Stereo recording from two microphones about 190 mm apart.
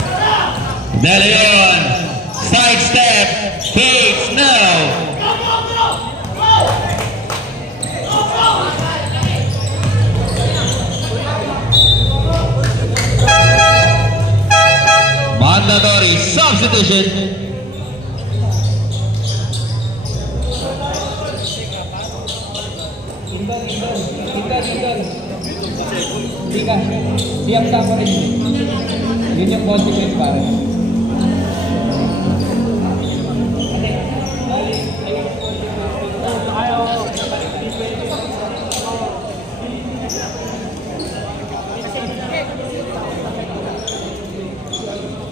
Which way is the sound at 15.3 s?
25° right (ahead or behind).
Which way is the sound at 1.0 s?
40° right (ahead or behind).